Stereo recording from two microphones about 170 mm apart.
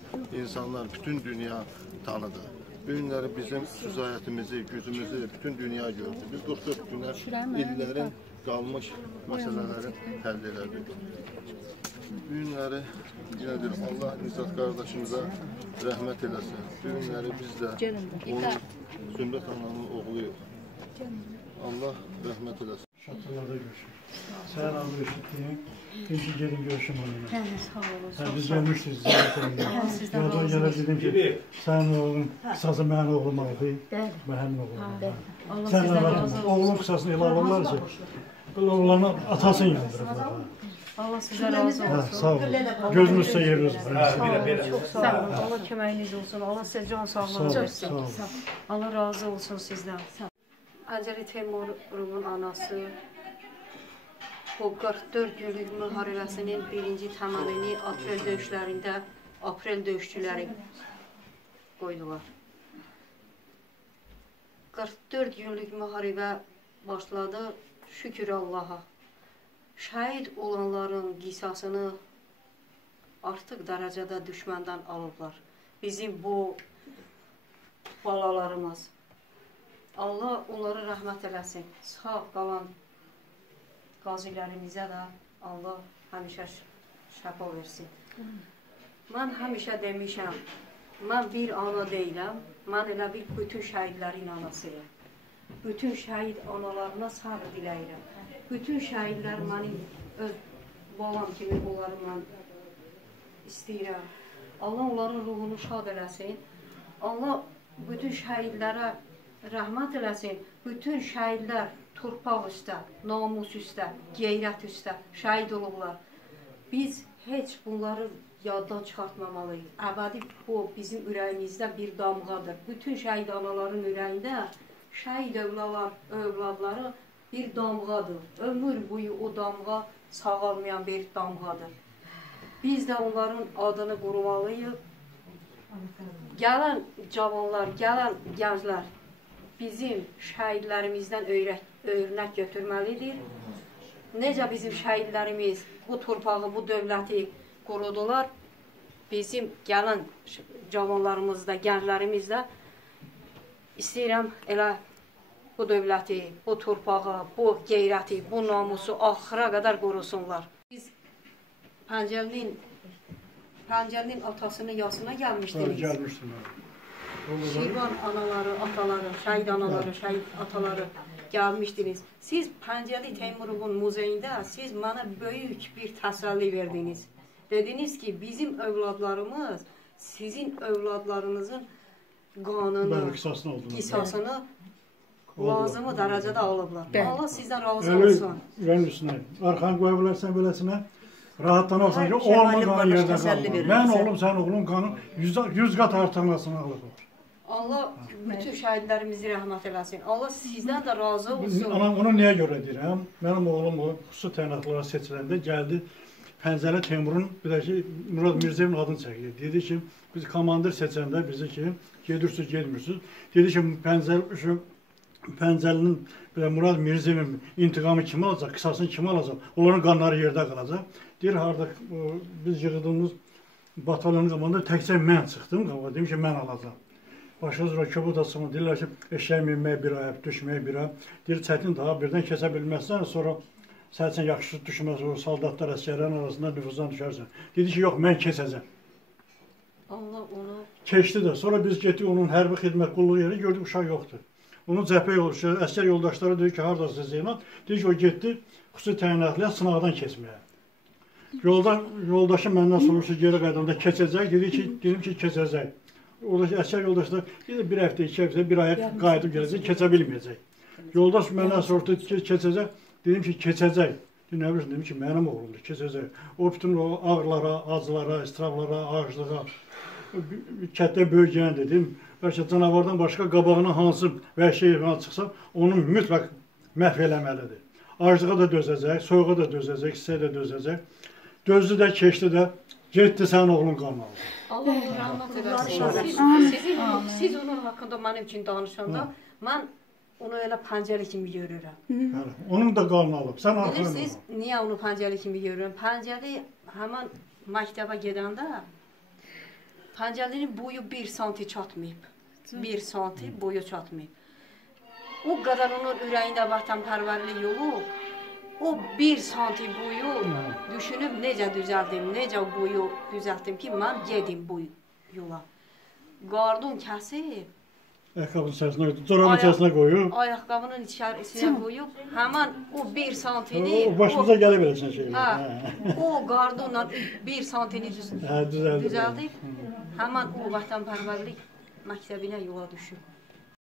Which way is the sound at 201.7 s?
30° right (ahead or behind).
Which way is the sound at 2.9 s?
5° right (ahead or behind).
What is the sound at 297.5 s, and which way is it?
A man's voice, centre (ahead or behind).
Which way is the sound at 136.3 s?
Centre (ahead or behind).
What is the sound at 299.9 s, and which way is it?
A man's voice, centre (ahead or behind).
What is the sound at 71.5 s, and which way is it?
Speech, centre (ahead or behind).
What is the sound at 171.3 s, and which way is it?
A woman's voice, 10° left (ahead or behind).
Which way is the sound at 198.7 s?
15° left (ahead or behind).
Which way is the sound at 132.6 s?
15° right (ahead or behind).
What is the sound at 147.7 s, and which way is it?
A woman's voice, centre (ahead or behind).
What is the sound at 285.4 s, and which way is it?
Speech, 25° left (ahead or behind).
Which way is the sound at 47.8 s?
5° right (ahead or behind).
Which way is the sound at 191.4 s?
15° right (ahead or behind).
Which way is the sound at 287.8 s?
10° left (ahead or behind).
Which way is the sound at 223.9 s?
15° right (ahead or behind).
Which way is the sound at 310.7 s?
Centre (ahead or behind).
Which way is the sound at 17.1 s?
5° right (ahead or behind).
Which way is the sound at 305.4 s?
5° left (ahead or behind).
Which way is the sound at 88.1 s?
55° left (ahead or behind).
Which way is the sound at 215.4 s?
5° right (ahead or behind).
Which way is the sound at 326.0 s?
Centre (ahead or behind).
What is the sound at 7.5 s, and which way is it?
Speech, 45° right (ahead or behind).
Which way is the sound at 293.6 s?
20° left (ahead or behind).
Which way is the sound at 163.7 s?
55° left (ahead or behind).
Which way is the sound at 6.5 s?
35° right (ahead or behind).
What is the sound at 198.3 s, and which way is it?
A woman's voice, 35° left (ahead or behind).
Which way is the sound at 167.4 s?
25° left (ahead or behind).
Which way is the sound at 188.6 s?
40° right (ahead or behind).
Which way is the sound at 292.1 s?
20° right (ahead or behind).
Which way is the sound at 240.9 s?
25° right (ahead or behind).